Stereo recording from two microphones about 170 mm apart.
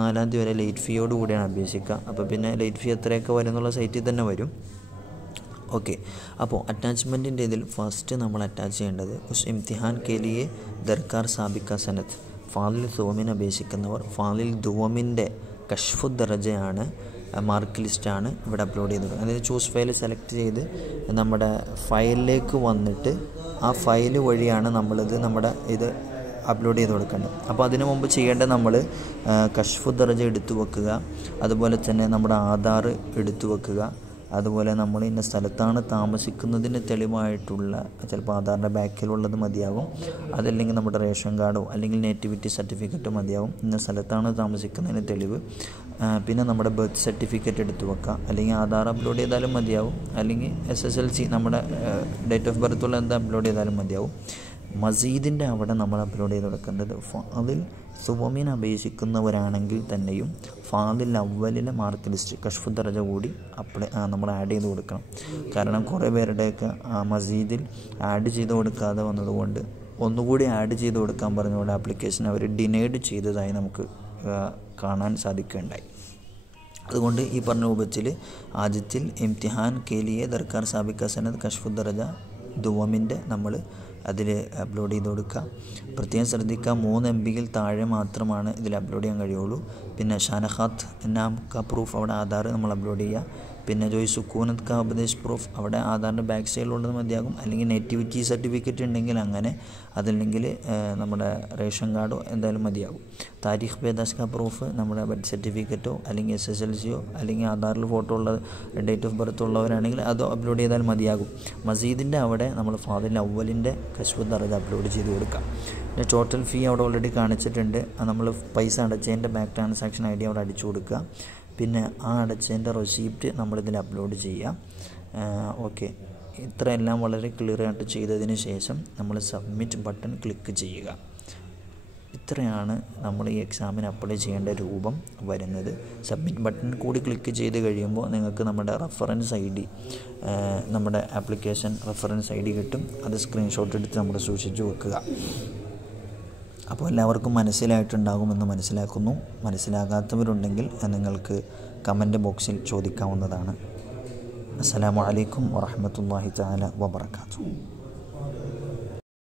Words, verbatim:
നാലാം തീയതി വരെ ലേറ്റ് ഫീയോട് കൂടിയാണ് അപേക്ഷിക്കുക. അപ്പോൾ പിന്നെ ലേറ്റ് ഫീ എത്രയൊക്കെ വരും എന്നുള്ള സൈറ്റിൽ തന്നെ വരും. ओके അപ്പോൾ അറ്റാച്ച്മെൻറ്റിൻ്റെ ഇതിൽ ഫസ്റ്റ് നമ്മൾ അറ്റാച്ച് ചെയ്യേണ്ടത് ഉസ് ഇംതിഹാൻ കെ ലിയെ ദർക്കാർ സാബിക്ക സനത്ത് ഫാദിൽ ദുവമിന് അപേക്ഷിക്കുന്നവർ ഫാദിൽ ദുവമിൻ്റെ കഷ്ഫു ദറജയാണ് മാർക്ക് ലിസ്റ്റാണ് ഇവിടെ അപ്ലോഡ് ചെയ്തത്. അതായത് ചൂസ് ഫയൽ സെലക്ട് ചെയ്ത് നമ്മുടെ ഫയലിലേക്ക് വന്നിട്ട് ആ ഫയൽ വഴിയാണ് നമ്മളിത് നമ്മുടെ ഇത് അപ്ലോഡ് ചെയ്ത് കൊടുക്കേണ്ടത്. അപ്പോൾ അതിനു മുമ്പ് ചെയ്യേണ്ടത് നമ്മൾ കഷ്ഫു ദറജ എടുത്തു വെക്കുക, അതുപോലെ തന്നെ നമ്മുടെ ആധാർ എടുത്തു വെക്കുക, അതുപോലെ നമ്മൾ ഇന്ന സ്ഥലത്താണ് താമസിക്കുന്നതിന് തെളിവായിട്ടുള്ള ചിലപ്പോൾ ആധാറിൻ്റെ ബാക്കിലുള്ളത് മതിയാകും, അതല്ലെങ്കിൽ നമ്മുടെ റേഷൻ കാർഡോ അല്ലെങ്കിൽ നേറ്റിവിറ്റി സർട്ടിഫിക്കറ്റോ മതിയാകും. ഇന്ന സ്ഥലത്താണ് താമസിക്കുന്നതിന് തെളിവ്. പിന്നെ നമ്മുടെ ബർത്ത് സർട്ടിഫിക്കറ്റ് എടുത്തു വെക്കുക, അല്ലെങ്കിൽ ആധാർ അപ്ലോഡ് ചെയ്താലും മതിയാവും, അല്ലെങ്കിൽ എസ് എസ് എൽ സി നമ്മുടെ ഡേറ്റ് ഓഫ് ബർത്തുള്ള എന്താ അപ്ലോഡ് ചെയ്താലും മതിയാവും. മസീദിൻ്റെ അവിടെ നമ്മൾ അപ്ലോഡ് ചെയ്ത് കൊടുക്കേണ്ടത് ഫാദിൽ സുവമിന് അപേക്ഷിക്കുന്നവരാണെങ്കിൽ തന്നെയും ഫാദിൽ അവലിലെ മാർക്ക് ലിസ്റ്റ് കഷ്ഫു ദറജ കൂടി അപ്ലൈ നമ്മൾ ആഡ് ചെയ്ത് കൊടുക്കണം. കാരണം കുറേ പേരുടെയൊക്കെ മസീദിൽ ആഡ് ചെയ്ത് കൊടുക്കാതെ വന്നതുകൊണ്ട് ഒന്നുകൂടി ആഡ് ചെയ്ത് കൊടുക്കാൻ പറഞ്ഞുകൊണ്ട് ആപ്ലിക്കേഷൻ അവർ ഡിനൈഡ് ചെയ്തതായി നമുക്ക് കാണാൻ സാധിക്കുകയുണ്ടായി. അതുകൊണ്ട് ഈ പറഞ്ഞ രൂപത്തിൽ ആദ്യത്തിൽ ഇംതിഹാൻ കെ ലിയെ ദർക്കാർ സാബിക്ക സനദ് കഷ്ഫു ദറജ ദുവമിൻ്റെ നമ്മൾ അതിൽ അപ്ലോഡ് ചെയ്ത് കൊടുക്കുക. പ്രത്യേകം ശ്രദ്ധിക്കുക, മൂന്ന് എം ബിയിൽ താഴെ മാത്രമാണ് ഇതിൽ അപ്ലോഡ് ചെയ്യാൻ കഴിയുള്ളൂ. പിന്നെ ഷാനഖാത്ത് നാം കാ പ്രൂഫ് അവിടെ ആധാർ നമ്മൾ അപ്ലോഡ് ചെയ്യുക. പിന്നെ ജോയ് സുക്കൂനത്ത് കാ ഉപദേശ് പ്രൂഫ് അവിടെ ആധാറിൻ്റെ ബാക്ക് സൈഡിലുള്ളത് മതിയാകും, അല്ലെങ്കിൽ നേറ്റിവിറ്റി സർട്ടിഫിക്കറ്റ് ഉണ്ടെങ്കിൽ അങ്ങനെ, അതല്ലെങ്കിൽ നമ്മുടെ റേഷൻ കാർഡോ എന്തായാലും മതിയാകും. താരിഖ് പേദാസ് കാ പ്രൂഫ് നമ്മുടെ ബർത്ത് സർട്ടിഫിക്കറ്റോ അല്ലെങ്കിൽ എസ് എസ് എൽ സിയോ അല്ലെങ്കിൽ ആധാറിൽ ഫോട്ടോ ഉള്ള ഡേറ്റ് ഓഫ് ബർത്ത് ഉള്ളവരാണെങ്കിൽ അതോ അപ്ലോഡ് ചെയ്താൽ മതിയാകും. മസീദിൻ്റെ അവിടെ നമ്മൾ ഫാദിൽ അവലിൻ്റെ കഷ്ഫു ദറജ അപ്ലോഡ് ചെയ്ത് കൊടുക്കാം. പിന്നെ ടോട്ടൽ ഫീ അവിടെ ഓൾറെഡി കാണിച്ചിട്ടുണ്ട്. നമ്മൾ പൈസ അടച്ചതിൻ്റെ ബാക്ക് ട്രാൻസാക്ഷൻ ഐ ഡി അവിടെ അടിച്ചു കൊടുക്കുക. പിന്നെ ആ അടച്ചതിൻ്റെ റെസിപ്റ്റ് നമ്മളിതിൽ അപ്ലോഡ് ചെയ്യുക. ഓക്കെ, ഇത്രയെല്ലാം വളരെ ക്ലിയർ ആയിട്ട് ചെയ്തതിന് ശേഷം നമ്മൾ സബ്മിറ്റ് ബട്ടൺ ക്ലിക്ക് ചെയ്യുക. ഇത്രയാണ് നമ്മൾ ഈ എക്സാമിന് അപ്ലൈ ചെയ്യേണ്ട രൂപം വരുന്നത്. സബ്മിറ്റ് ബട്ടൺ കൂടി ക്ലിക്ക് ചെയ്ത് കഴിയുമ്പോൾ നിങ്ങൾക്ക് നമ്മുടെ റെഫറൻസ് ഐ ഡി നമ്മുടെ ആപ്ലിക്കേഷൻ റെഫറൻസ് ഐ ഡി കിട്ടും. അത് സ്ക്രീൻഷോട്ട് എടുത്ത് നമ്മൾ സൂക്ഷിച്ച് വെക്കുക. അപ്പോൾ എല്ലാവർക്കും മനസ്സിലായിട്ടുണ്ടാകുമെന്ന് മനസ്സിലാക്കുന്നു. മനസ്സിലാകാത്തവരുണ്ടെങ്കിൽ നിങ്ങൾക്ക് കമൻറ്റ് ബോക്സിൽ ചോദിക്കാവുന്നതാണ്. അസ്സലാമു അലൈക്കും വറഹ്മത്തുള്ളാഹി തആല വബറകാതുഹു.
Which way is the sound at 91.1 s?
5° right (ahead or behind).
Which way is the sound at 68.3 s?
5° right (ahead or behind).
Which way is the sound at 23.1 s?
25° right (ahead or behind).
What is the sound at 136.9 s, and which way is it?
Speech, 5° left (ahead or behind).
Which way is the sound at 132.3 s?
5° right (ahead or behind).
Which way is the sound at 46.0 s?
10° right (ahead or behind).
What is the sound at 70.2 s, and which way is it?
Speech, 15° left (ahead or behind).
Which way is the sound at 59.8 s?
10° right (ahead or behind).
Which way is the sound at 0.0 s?
Centre (ahead or behind).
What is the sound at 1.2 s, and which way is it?
A man's voice, 10° right (ahead or behind).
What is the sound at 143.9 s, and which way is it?
A man's voice, 10° left (ahead or behind).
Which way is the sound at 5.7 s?
Centre (ahead or behind).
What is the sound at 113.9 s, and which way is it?
A man's voice, 10° right (ahead or behind).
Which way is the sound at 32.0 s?
20° right (ahead or behind).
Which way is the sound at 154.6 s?
5° right (ahead or behind).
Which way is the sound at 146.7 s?
5° right (ahead or behind).